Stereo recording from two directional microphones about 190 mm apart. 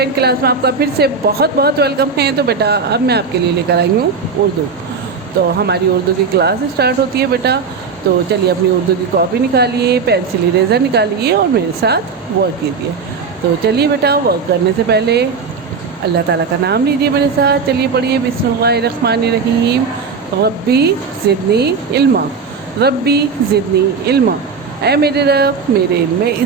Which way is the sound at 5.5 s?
60° right (ahead or behind).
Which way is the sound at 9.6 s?
60° right (ahead or behind).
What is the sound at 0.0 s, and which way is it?
A woman's voice, 55° right (ahead or behind).